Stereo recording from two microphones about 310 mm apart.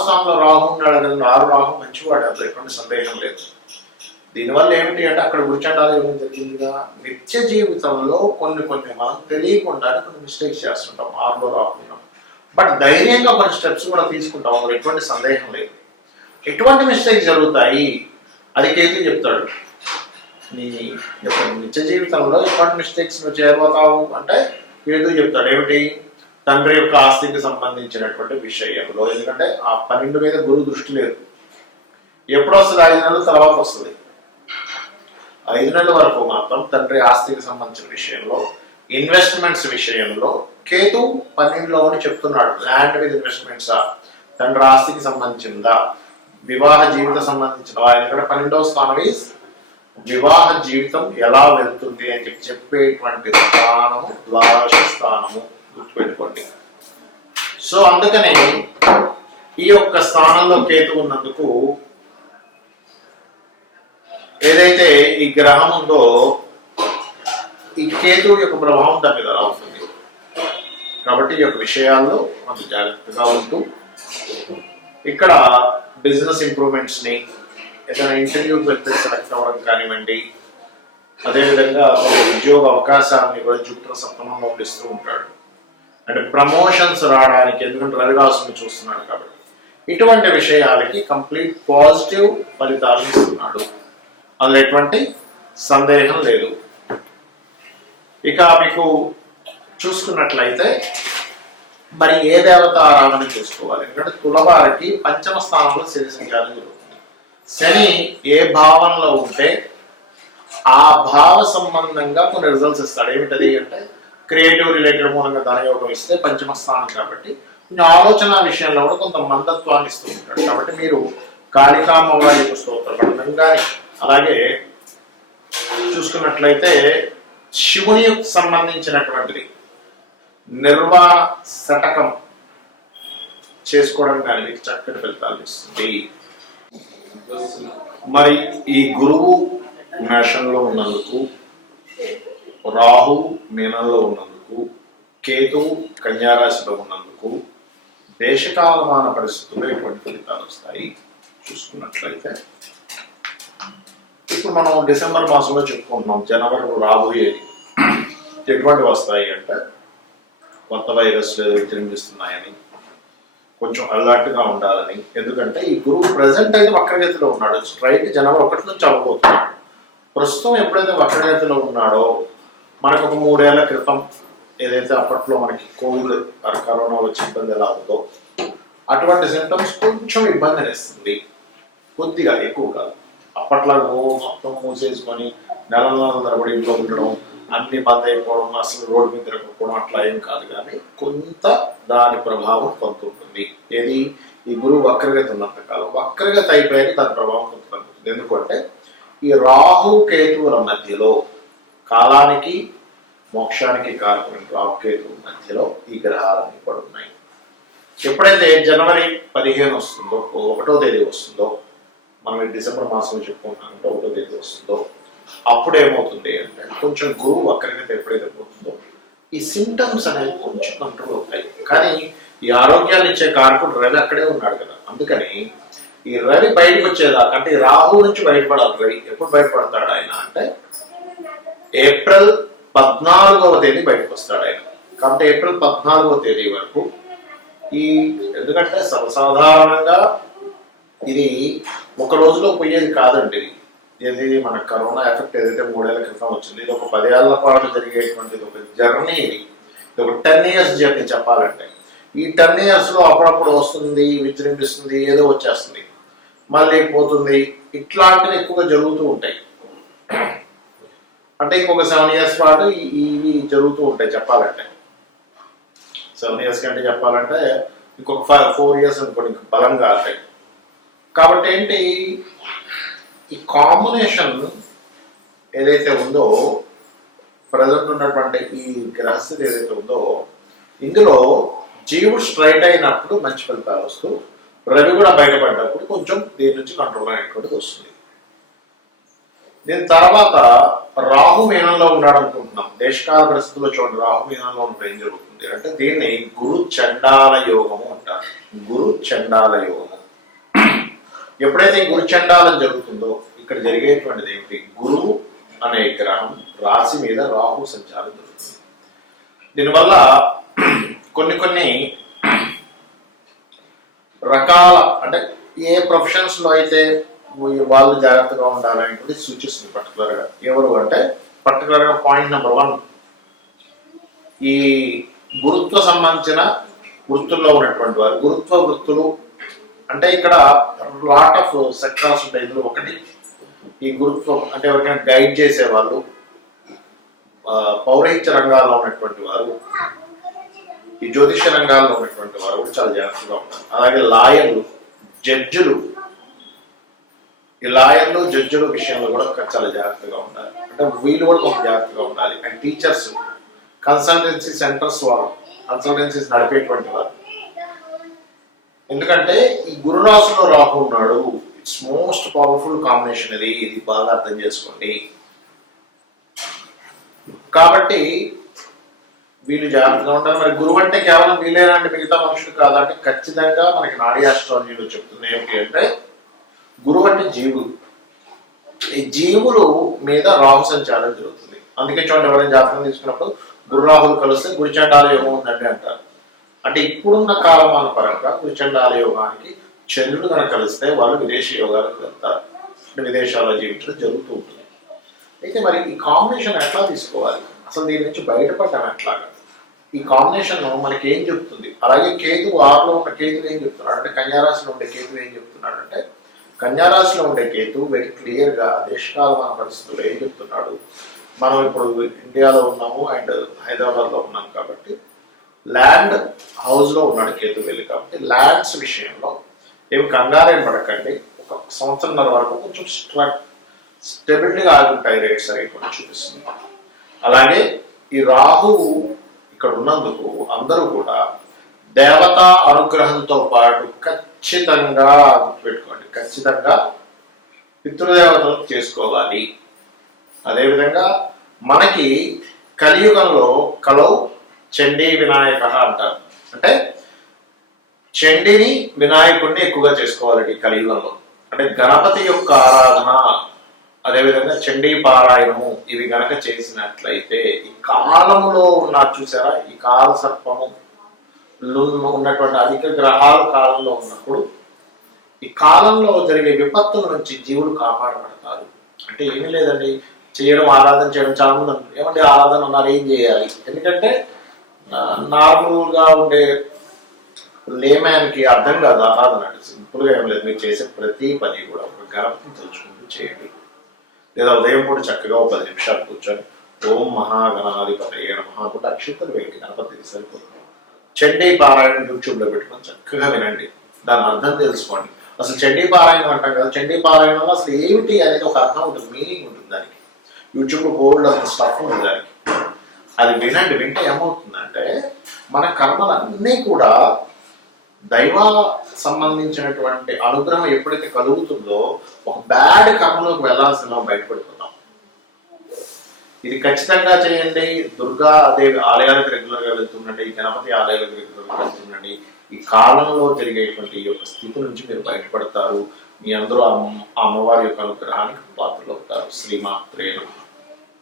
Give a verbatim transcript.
స్థానంలో రాహు ఉన్నాడు కదా, ఆరు రాహు మంచివాడు, అందులో ఎటువంటి సందేహం లేదు. దీనివల్ల ఏమిటి అంటే అక్కడ గుర్చండాలి ఏమి జరిగిందిగా, నిత్య జీవితంలో కొన్ని కొన్ని మనం తెలియకుండా కొన్ని మిస్టేక్స్ చేస్తుంటాం ఆరులో రాకుండా. బట్ ధైర్యంగా కొన్ని స్టెప్స్ కూడా తీసుకుంటాం, అందులో ఎటువంటి సందేహం లేదు. ఎటువంటి మిస్టేక్స్ జరుగుతాయి అది కేతు చెప్తాడు. నీ యొక్క నిత్య జీవితంలో ఎటువంటి మిస్టేక్స్ నువ్వు చేయబోతావు అంటే కేతు చెప్తాడు. ఏమిటి? తండ్రి యొక్క ఆస్తికి సంబంధించినటువంటి విషయంలో, ఎందుకంటే ఆ పన్నెండు మీద గురువు దృష్టి లేదు. ఎప్పుడు వస్తుంది? ఐదు నెలల తర్వాత వస్తుంది. ఐదు నెలల వరకు మాత్రం తండ్రి ఆస్తికి సంబంధించిన విషయంలో, ఇన్వెస్ట్మెంట్స్ విషయంలో కేతు పన్నెండులో అని చెప్తున్నాడు. ల్యాండ్ మీద ఇన్వెస్ట్మెంట్సా, తండ్రి ఆస్తికి సంబంధించిందా, వివాహ జీవితం సంబంధించిన, ఎందుకంటే పన్నెండవ స్థానం ఈజ్ వివాహ జీవితం ఎలా వెళ్తుంది అని చెప్పి చెప్పేటువంటి స్థానము ద్వాదశ స్థానము, గుర్తుపెట్టుకోండి. సో అందుకనే ఈ యొక్క స్థానంలో కేతు ఉన్నందుకు ఏదైతే ఈ గ్రహం ఉందో ఈ కేతువు యొక్క ప్రభావం దాని మీద అవుతుంది. కాబట్టి ఈ యొక్క విషయాల్లో మనం జాగ్రత్తగా ఉంటూ ఇక్కడ బిజినెస్ ఇంప్రూవ్మెంట్స్ ని, ఏదైనా ఇంటర్వ్యూకి వెళ్తే సెలెక్ట్ అవ్వడం కానివ్వండి, అదేవిధంగా ఉద్యోగ అవకాశాన్ని కూడా జుప్ర సప్తమంలో ఉండిస్తూ ఉంటాడు. అంటే ప్రమోషన్స్ రావడానికి, ఎందుకంటే రవిరాశుని చూస్తున్నాడు కాబట్టి ఇటువంటి విషయాలకి కంప్లీట్ పాజిటివ్ ఫలితాలను ఇస్తున్నాడు, అందులో ఎటువంటి సందేహం లేదు. ఇక మీకు చూసుకున్నట్లయితే మరి ఏ దేవత ఆరాధన చేసుకోవాలి? ఎందుకంటే తులవారికి పంచమ స్థానంలో శని సంచారం జరుగుతుంది. శని ఏ భావనలో ఉంటే ఆ భావ సంబంధంగా కొన్ని రిజల్ట్స్ ఇస్తాడు. ఏమిటది అంటే క్రియేటివ్ రిలేటెడ్ మూలంగా ధనయోగం ఇస్తే పంచమ స్థానం కాబట్టి కొంచెం ఆలోచన విషయంలో కూడా కొంత మందత్వాన్ని ఇస్తూ ఉంటాడు. కాబట్టి మీరు కాళికామ్మవారి యొక్క స్తోత్రం కానీ, అలాగే చూసుకున్నట్లయితే శివుని సంబంధించినటువంటిది నిర్వాణ శతకం చేసుకోవడం కానీ మీకు చక్కటి ఫలితాలు ఇస్తుంది. మరి ఈ గురువు మేషంలో ఉన్నందుకు, రాహు మీనంలో ఉన్నందుకు, కేతువు కన్యారాశిలో ఉన్నందుకు దేశకాలమాన పరిస్థితుల్లో ఎటువంటి ఫలితాలు వస్తాయి చూసుకున్నట్లయితే, ఇప్పుడు మనం డిసెంబర్ మాసంలో చెప్పుకుంటున్నాం. జనవరిలో రాబోయేది ఎటువంటి వస్తాయి అంటే కొత్త వైరస్లు విజృంభిస్తున్నాయని, కొంచెం అలర్ట్గా ఉండాలని. ఎందుకంటే ఈ గురువు ప్రజెంట్ అయితే వక్రగతిలో ఉన్నాడు. స్ట్రైట్ జనవరి ఒకటి నుంచి అవ్వబోతున్నాడు. ప్రస్తుతం ఎప్పుడైతే వక్రగతిలో ఉన్నాడో, మనకు ఒక మూడేళ్ల క్రితం ఏదైతే అప్పట్లో మనకి కోవిడ్ కరోనా వచ్చే ఇబ్బంది ఎలా ఉందో అటువంటి సింటమ్స్ కొంచెం ఇబ్బంది అనిస్తుంది, కొద్దిగా, ఎక్కువ కాదు. అప్పట్లాగా మొత్తం మూసేసుకొని నెల నెలల తరబడి ఇంట్లో ఉండడం, అన్ని బంద్ అయిపోవడం, అసలు రోడ్డు మీద తిరగకపోవడం అట్లా ఏం కాదు. కానీ కొంత దాని ప్రభావం కొంత ఉంటుంది. ఏది? ఈ గురువు వక్రగతి ఉన్నంత కాలం. వక్రగతి అయిపోయాక దాని ప్రభావం కొంత తగ్గుతుంది. ఎందుకంటే ఈ రాహు కేతువుల మధ్యలో, కాలానికి మోక్షానికి కారకులైన రాహు కేతువుల మధ్యలో ఈ గ్రహాలన్నీ కూడా ఉన్నాయి. ఎప్పుడైతే జనవరి పదిహేను వస్తుందో, ఒకటో తేదీ వస్తుందో, మనం డిసెంబర్ మాసంలో చెప్పుకుంటున్నామంటే ఒకటో తేదీ వస్తుందో, అప్పుడు ఏమవుతుంది అంటే కొంచెం గురువు వక్రగతి ఎప్పుడైతే పోతుందో ఈ సింటమ్స్ అనేవి కొంచెం కంట్రోల్ అవుతాయి. కానీ ఈ ఆరోగ్యాన్ని ఇచ్చే కారకుడు రవి అక్కడే ఉన్నాడు కదా, అందుకని ఈ రవి బయటకు వచ్చేదాకా, అంటే ఈ రాహు నుంచి బయటపడాలి. రవి ఎప్పుడు బయటపడతాడు ఆయన అంటే ఏప్రిల్ పద్నాలుగవ తేదీ బయటకు వస్తాడు ఆయన. కాబట్టి ఏప్రిల్ పద్నాలుగవ తేదీ వరకు ఈ, ఎందుకంటే సర్వసాధారణంగా ఇది ఒక రోజులో పోయేది కాదండి. ఇది మన కరోనా ఎఫెక్ట్ ఏదైతే మూడేళ్ల క్రితం వచ్చింది, ఇది ఒక పదేళ్ల పాటు జరిగేటువంటిది ఒక జర్నీ. ఇది ఇది ఒక టెన్ ఇయర్స్ జర్నీ చెప్పాలంటే. ఈ టెన్ ఇయర్స్ లో అప్పుడప్పుడు వస్తుంది, విజృంభిస్తుంది, ఏదో వచ్చేస్తుంది, మళ్ళీ పోతుంది, ఇట్లాంటివి ఎక్కువగా జరుగుతూ ఉంటాయి. అంటే ఇంకొక సెవెన్ ఇయర్స్ పాటు ఇవి జరుగుతూ ఉంటాయి చెప్పాలంటే. సెవెన్ ఇయర్స్ కంటే చెప్పాలంటే ఇంకొక ఫైవ్ ఫోర్ ఇయర్స్ అనుకోండి ఇంకా బలంగా ఉంటాయి. కాబట్టి ఏంటి, ఈ కాంబినేషన్ ఏదైతే ఉందో ప్రజెంట్ ఉన్నటువంటి ఈ గ్రహస్థితి ఏదైతే ఉందో ఇందులో జీవుడు స్ట్రైట్ అయినప్పుడు మంచి ఫలితాలు వస్తూ రవి కూడా బయటపడ్డప్పుడు కొంచెం దీని నుంచి కంట్రోల్ అనేటువంటిది వస్తుంది. దీని తర్వాత రాహు మీనంలో ఉన్నాడు అనుకుంటున్నాం. దేశకాల పరిస్థితుల్లో చూడండి, రాహు మీనంలో ఉంటే ఏం జరుగుతుంది అంటే దీన్ని గురు చండాల యోగము అంటారు. గురు చండాల యోగము ఎప్పుడైతే గురు చండాలం జరుగుతుందో ఇక్కడ జరిగేటువంటిది ఏమిటి, గురువు అనే గ్రహం రాశి మీద రాహు సంచారం జరుగుతుంది. దీనివల్ల కొన్ని కొన్ని రకాల అంటే ఏ ప్రొఫెషన్స్ లో అయితే వాళ్ళు జాగ్రత్తగా ఉండాలనేటువంటి సూచిస్తుంది పర్టికులర్ గా. ఎవరు అంటే పర్టికులర్ గా పాయింట్ నెంబర్ వన్, ఈ గురుత్వ సంబంధించిన వృత్తుల్లో ఉన్నటువంటి వారు. గురుత్వ వృత్తులు అంటే ఇక్కడ లాట్ ఆఫ్ సెక్టార్స్ ఉంటాయి. ఇందులో ఒకటి ఈ గురుత్వం అంటే ఎవరికైనా గైడ్ చేసేవాళ్ళు, పౌరహిత్య రంగాల్లో ఉన్నటువంటి వారు, ఈ జ్యోతిష రంగాల్లో ఉన్నటువంటి వారు కూడా చాలా జాగ్రత్తగా ఉంటారు. అలాగే లాయర్లు, జడ్జిలు, ఈ లాయర్లు జడ్జిల విషయంలో కూడా చాలా జాగ్రత్తగా ఉండాలి. అంటే వీళ్ళు కూడా కొంచెం జాగ్రత్తగా ఉండాలి. అండ్ టీచర్స్, కన్సల్టెన్సీ సెంటర్స్ వారు, కన్సల్టెన్సీస్ నడిపేటువంటి వారు. ఎందుకంటే ఈ గురురాశిలో రాహు ఉన్నాడు. ఇట్స్ మోస్ట్ పవర్ఫుల్ కాంబినేషన్ ఇది, ఇది బాగా అర్థం చేసుకోండి. కాబట్టి వీళ్ళు జాగ్రత్తగా ఉంటారు. మరి గురువు అంటే కేవలం వీళ్ళేనంటే మిగతా మనుషులు కాదంటే ఖచ్చితంగా మనకి నాడీ ఆస్ట్రాలజీలో చెప్తుంది ఏమిటి అంటే గురువు అంటే జీవులు. ఈ జీవులు మీద రాహు సంచారం జరుగుతుంది. అందుకే చూడండి, ఎవరైనా జాతకం తీసుకున్నప్పుడు గురు రాహులు కలిస్తే గురుచండాల యోగం ఉందండి అంటారు. అంటే ఇప్పుడున్న కాలమాన పరంగా గురుచండాల యోగానికి చంద్రుడు కనుక కలిస్తే వాళ్ళు విదేశీ యోగాలకు వెళ్తారు, విదేశాల్లో జీవించడం జరుగుతూ ఉంటుంది. అయితే మరి ఈ కాంబినేషన్ ఎట్లా తీసుకోవాలి, అసలు దీని నుంచి బయటపడటం ఎట్లాగా, ఈ కాంబినేషన్ మనకి ఏం చెప్తుంది? అలాగే కేతు ఆరులో ఉన్న కేతువు ఏం చెప్తున్నాడు అంటే, కన్యారాశిలో ఉండే కేతువు ఏం చెప్తున్నాడు అంటే, కన్యారాశిలో ఉండే కేతు వెరీ క్లియర్ గా దేశకాలమాన పరిస్థితుల్లో ఏం చెప్తున్నాడు, మనం ఇప్పుడు ఇండియాలో ఉన్నాము అండ్ హైదరాబాద్ లో ఉన్నాం కాబట్టి ల్యాండ్ హౌస్ లో ఉన్నాడు కేతు వెళ్ళి. కాబట్టి ల్యాండ్స్ విషయంలో ఏమి కంగారేం పడకండి. ఒక సంవత్సరంన్నర వరకు కొంచెం స్ట్రక్ స్టెబిలిటీగా ఆగుంటాయి రేట్స్ అనేటువంటి చూపిస్తుంది. అలాగే ఈ రాహు ఇక్కడ ఉన్నందుకు అందరూ కూడా దేవతా అనుగ్రహంతో పాటు ఖచ్చితంగా పెట్టుకోండి, ఖచ్చితంగా పితృదేవతలు చేసుకోవాలి. అదేవిధంగా మనకి కలియుగంలో కలౌ చండీ వినాయక అంటారు. అంటే చండీని వినాయకుడిని ఎక్కువగా చేసుకోవాలండి కలియుగంలో. అంటే గణపతి యొక్క ఆరాధన, అదేవిధంగా చండీ పారాయణము ఇవి గనక చేసినట్లయితే ఈ కాలంలో ఉన్న చూసారా, ఈ కాల సర్పము ఉన్నటువంటి అధిక గ్రహాల కాలంలో ఉన్నప్పుడు ఈ కాలంలో జరిగే విపత్తుల నుంచి జీవులు కాపాడబడతారు. అంటే ఏమీ లేదండి, చేయడం ఆరాధన చేయడం. చాలా మంది అంటారు ఏమంటే ఆరాధన అన్నారు, ఏం చేయాలి? ఎందుకంటే నార్మల్ గా ఉండే లేమ్యాన్ కి అర్థం కాదు ఆరాధన అంటే. సింపుల్ గా ఏం లేదు, మీరు చేసే ప్రతి పని కూడా ఒక గణపతిని తలుచుకుంటూ చేయండి. లేదా ఉదయం పూట చక్కగా ఒక పది నిమిషాలు కూర్చొని ఓం మహాగణాధిపతయే నమః అనుకుంటే అక్షంతలు వేయండి, గణపతికి సరిపోతుంది. చండీ పారాయణం యూట్యూబ్ లో పెట్టుకొని చక్కగా వినండి, దాని అర్థం తెలుసుకోండి. అసలు చండీ పారాయణం అంటాం కదా, చండీ పారాయణంలో అసలు ఏమిటి అనేది ఒక అర్థం ఉంటుంది, మీనింగ్ ఉంటుంది దానికి. యూట్యూబ్ లో బోల్డ్ అంత స్టఫ్ ఉంది దానికి. అది వినండి, వింటే ఏమవుతుందంటే మన కర్మలన్నీ కూడా దైవ సంబంధించినటువంటి అనుగ్రహం ఎప్పుడైతే కలుగుతుందో ఒక బ్యాడ్ కర్మలోకి వెళ్లాల్సిన బయటపడిపోతాం. ఇది ఖచ్చితంగా చేయండి. దుర్గా దేవి ఆలయాలకు రెగ్యులర్ గా వెళ్తుండండి, గణపతి ఆలయాలకు రెగ్యులర్ గా వెళ్తుండండి. ఈ కాలంలో జరిగేటువంటి ఈ యొక్క స్థితి నుంచి మీరు బయటపడతారు. మీ అందరూ ఆ అమ్మవారి యొక్క అనుగ్రహానికి పాత్రలు అవుతారు. శ్రీమాత్రే నమః.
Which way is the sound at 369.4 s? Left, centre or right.
Centre.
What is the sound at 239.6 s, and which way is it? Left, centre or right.
Speech, centre.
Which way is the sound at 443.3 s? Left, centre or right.
Right.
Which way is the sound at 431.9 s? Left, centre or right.
Centre.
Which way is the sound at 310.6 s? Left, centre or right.
Centre.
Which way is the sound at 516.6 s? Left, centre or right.
Centre.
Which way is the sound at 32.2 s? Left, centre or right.
Centre.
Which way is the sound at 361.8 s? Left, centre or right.
Right.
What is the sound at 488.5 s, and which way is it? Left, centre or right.
Speech, centre.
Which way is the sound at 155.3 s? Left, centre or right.
Right.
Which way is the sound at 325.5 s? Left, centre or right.
Right.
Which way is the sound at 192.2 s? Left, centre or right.
Centre.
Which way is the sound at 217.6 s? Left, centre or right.
Centre.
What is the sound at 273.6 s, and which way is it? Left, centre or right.
Speech, centre.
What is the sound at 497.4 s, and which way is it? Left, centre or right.
Speech, right.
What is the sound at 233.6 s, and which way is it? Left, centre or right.
Speech, centre.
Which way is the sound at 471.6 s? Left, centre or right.
Right.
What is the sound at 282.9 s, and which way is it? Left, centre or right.
A man's voice, centre.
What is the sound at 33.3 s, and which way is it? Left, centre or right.
Speech, right.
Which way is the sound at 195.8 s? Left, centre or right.
Right.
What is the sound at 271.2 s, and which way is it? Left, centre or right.
Speech, centre.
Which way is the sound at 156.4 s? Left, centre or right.
Centre.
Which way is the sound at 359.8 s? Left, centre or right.
Centre.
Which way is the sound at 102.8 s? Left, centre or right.
Centre.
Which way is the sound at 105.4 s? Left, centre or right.
Centre.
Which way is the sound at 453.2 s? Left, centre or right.
Right.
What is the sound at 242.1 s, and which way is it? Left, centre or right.
Speech, right.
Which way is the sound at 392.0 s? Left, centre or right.
Right.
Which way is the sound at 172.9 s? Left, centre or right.
Centre.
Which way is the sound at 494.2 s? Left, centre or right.
Right.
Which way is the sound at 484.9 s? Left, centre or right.
Centre.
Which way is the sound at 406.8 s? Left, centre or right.
Centre.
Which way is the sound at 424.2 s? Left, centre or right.
Centre.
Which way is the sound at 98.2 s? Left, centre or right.
Centre.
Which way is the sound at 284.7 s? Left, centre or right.
Centre.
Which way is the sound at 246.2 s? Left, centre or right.
Right.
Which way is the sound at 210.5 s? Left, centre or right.
Centre.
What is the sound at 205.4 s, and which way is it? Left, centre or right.
Speech, centre.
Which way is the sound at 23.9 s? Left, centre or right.
Right.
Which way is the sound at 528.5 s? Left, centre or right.
Right.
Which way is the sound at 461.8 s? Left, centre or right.
Right.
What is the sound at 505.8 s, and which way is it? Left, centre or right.
A man's voice, centre.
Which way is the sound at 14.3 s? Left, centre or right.
Centre.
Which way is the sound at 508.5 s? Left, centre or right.
Right.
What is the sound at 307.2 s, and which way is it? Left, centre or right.
Speech, centre.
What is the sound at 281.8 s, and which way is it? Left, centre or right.
Speech, centre.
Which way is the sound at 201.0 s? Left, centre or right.
Right.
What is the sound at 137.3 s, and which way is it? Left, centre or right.
A man's voice, centre.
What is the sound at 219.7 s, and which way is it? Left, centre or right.
A man's voice, centre.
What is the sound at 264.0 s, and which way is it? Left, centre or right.
A man's voice, centre.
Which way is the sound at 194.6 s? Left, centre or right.
Centre.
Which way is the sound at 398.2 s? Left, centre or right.
Centre.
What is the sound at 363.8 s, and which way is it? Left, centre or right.
Speech, right.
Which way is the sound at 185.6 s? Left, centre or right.
Centre.